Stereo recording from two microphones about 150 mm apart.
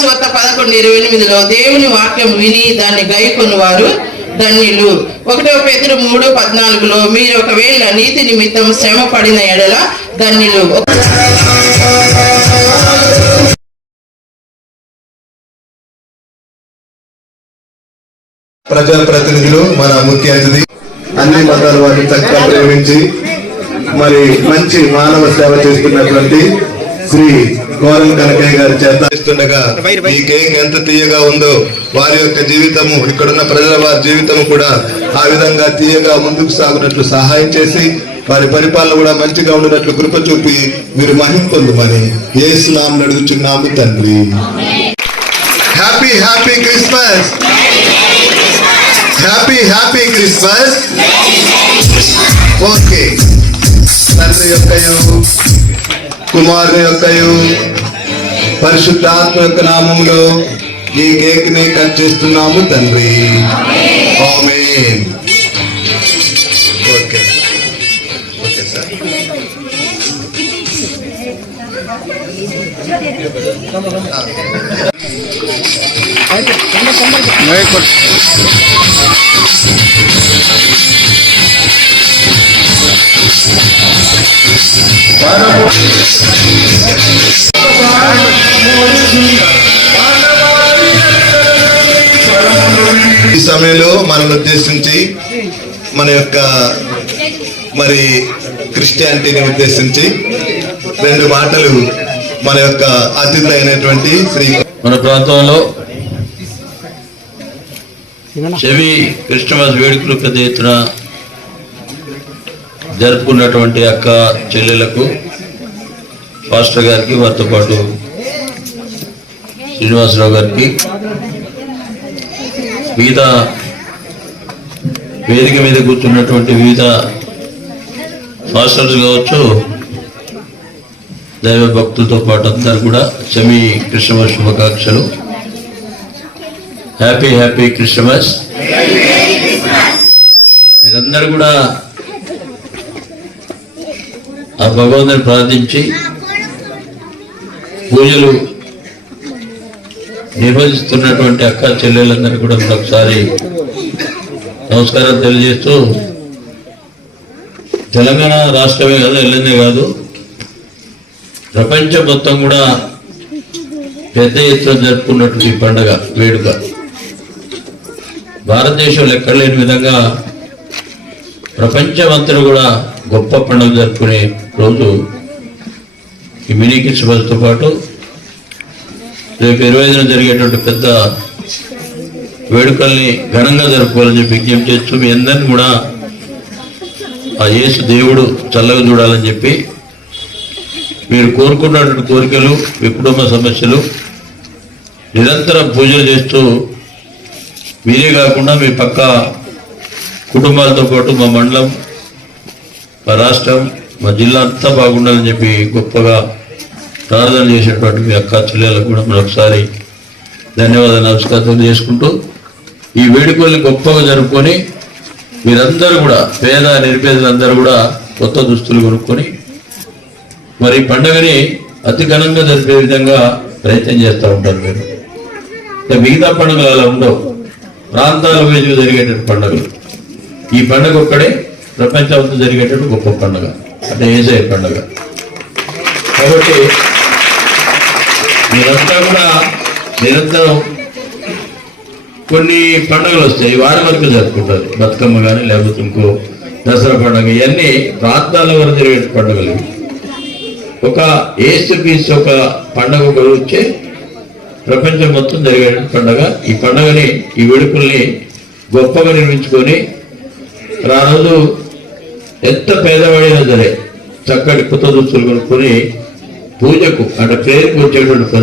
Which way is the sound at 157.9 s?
50° right (ahead or behind).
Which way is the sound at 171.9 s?
40° right (ahead or behind).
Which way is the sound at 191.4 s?
50° right (ahead or behind).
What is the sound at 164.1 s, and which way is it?
A man's voice, 40° right (ahead or behind).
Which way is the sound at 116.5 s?
50° right (ahead or behind).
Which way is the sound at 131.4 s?
50° right (ahead or behind).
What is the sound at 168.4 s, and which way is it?
A man's voice, 40° right (ahead or behind).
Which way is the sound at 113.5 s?
50° right (ahead or behind).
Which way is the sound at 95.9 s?
50° right (ahead or behind).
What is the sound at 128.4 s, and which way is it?
A man's voice, 50° right (ahead or behind).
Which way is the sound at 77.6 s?
30° right (ahead or behind).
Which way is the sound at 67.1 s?
40° right (ahead or behind).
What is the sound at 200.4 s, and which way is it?
A man's voice, 50° right (ahead or behind).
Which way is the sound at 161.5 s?
40° right (ahead or behind).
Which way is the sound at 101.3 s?
45° right (ahead or behind).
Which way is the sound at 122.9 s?
35° right (ahead or behind).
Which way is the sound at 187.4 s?
50° right (ahead or behind).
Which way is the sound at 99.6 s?
45° right (ahead or behind).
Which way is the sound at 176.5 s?
40° right (ahead or behind).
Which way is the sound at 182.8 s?
50° right (ahead or behind).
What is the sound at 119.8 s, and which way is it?
A man's voice, 45° right (ahead or behind).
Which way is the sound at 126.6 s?
50° right (ahead or behind).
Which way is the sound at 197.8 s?
50° right (ahead or behind).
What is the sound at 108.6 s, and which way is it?
A man's voice, 50° right (ahead or behind).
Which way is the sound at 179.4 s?
40° right (ahead or behind).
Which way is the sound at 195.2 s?
50° right (ahead or behind).